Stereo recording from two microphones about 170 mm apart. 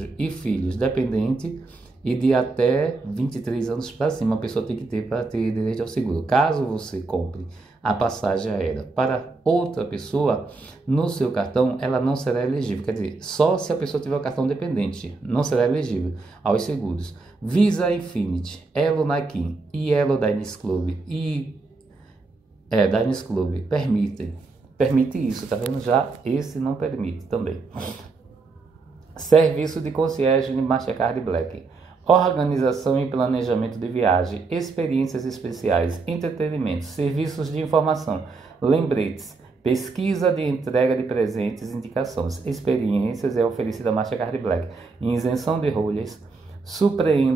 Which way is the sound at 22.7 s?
5° left (ahead or behind).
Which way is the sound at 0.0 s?
5° left (ahead or behind).